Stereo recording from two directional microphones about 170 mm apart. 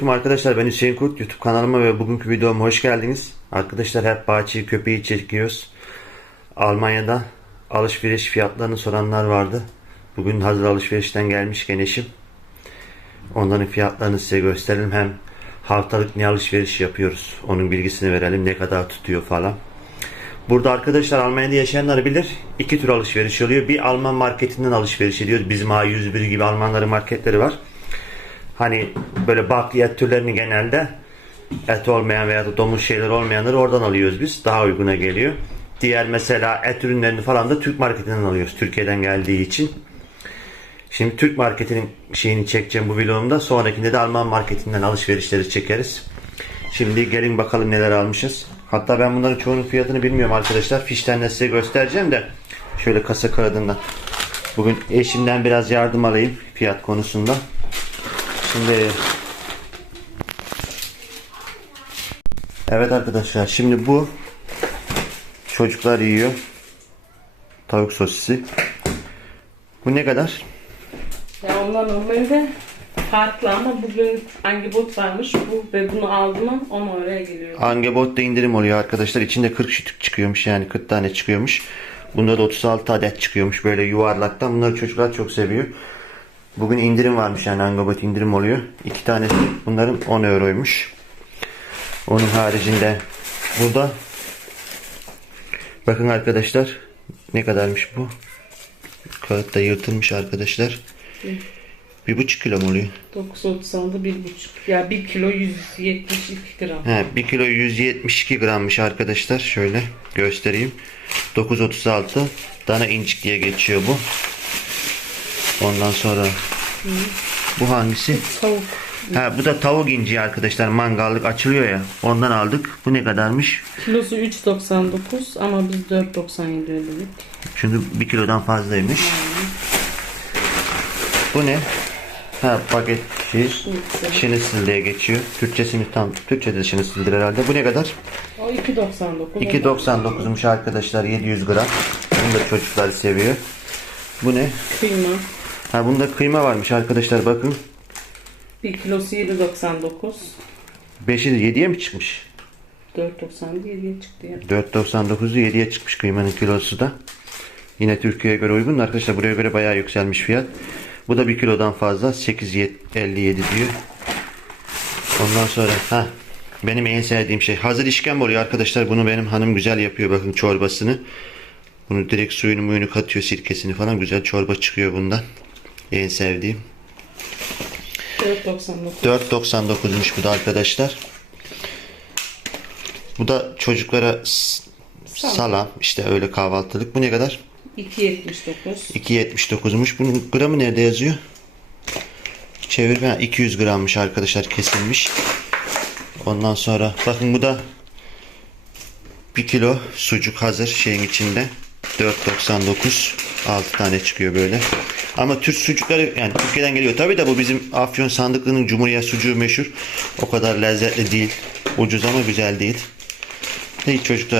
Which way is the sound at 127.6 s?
10° left (ahead or behind).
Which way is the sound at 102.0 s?
Centre (ahead or behind).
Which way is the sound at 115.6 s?
15° right (ahead or behind).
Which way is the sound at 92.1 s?
10° left (ahead or behind).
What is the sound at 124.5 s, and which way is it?
Speech, 30° right (ahead or behind).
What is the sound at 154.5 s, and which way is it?
Speech, 10° left (ahead or behind).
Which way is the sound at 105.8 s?
40° right (ahead or behind).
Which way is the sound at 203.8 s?
5° right (ahead or behind).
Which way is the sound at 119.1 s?
5° left (ahead or behind).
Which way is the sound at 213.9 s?
5° right (ahead or behind).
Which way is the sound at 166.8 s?
5° left (ahead or behind).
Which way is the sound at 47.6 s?
15° left (ahead or behind).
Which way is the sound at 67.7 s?
15° left (ahead or behind).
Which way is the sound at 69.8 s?
5° left (ahead or behind).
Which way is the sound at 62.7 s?
10° left (ahead or behind).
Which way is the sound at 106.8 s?
Centre (ahead or behind).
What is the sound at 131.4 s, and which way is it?
Speech, 5° left (ahead or behind).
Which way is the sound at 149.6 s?
40° right (ahead or behind).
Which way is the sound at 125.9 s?
30° right (ahead or behind).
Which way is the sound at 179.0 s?
Centre (ahead or behind).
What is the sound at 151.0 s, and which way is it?
Speech, 10° left (ahead or behind).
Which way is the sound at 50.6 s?
5° left (ahead or behind).